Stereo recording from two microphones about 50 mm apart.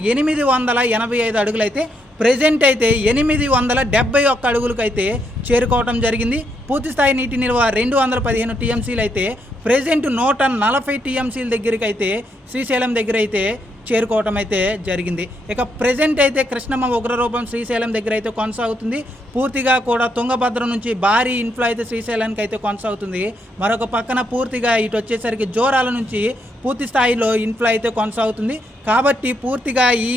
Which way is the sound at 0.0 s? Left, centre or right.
Right.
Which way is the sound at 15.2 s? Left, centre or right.
Right.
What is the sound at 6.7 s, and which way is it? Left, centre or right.
A man's voice, right.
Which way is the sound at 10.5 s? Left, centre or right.
Right.